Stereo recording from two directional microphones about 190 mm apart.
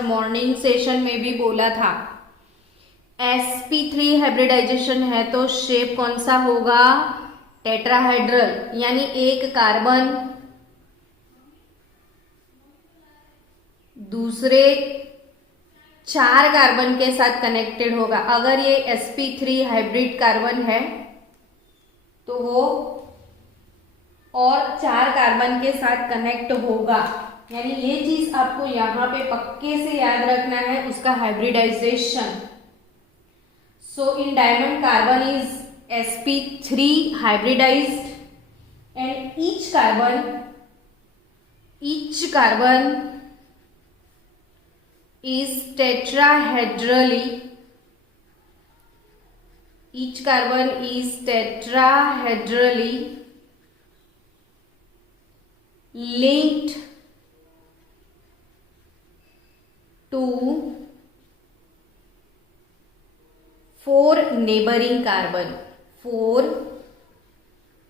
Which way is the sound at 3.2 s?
20° right (ahead or behind).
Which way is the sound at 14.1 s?
20° right (ahead or behind).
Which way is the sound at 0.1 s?
25° right (ahead or behind).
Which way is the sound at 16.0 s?
25° right (ahead or behind).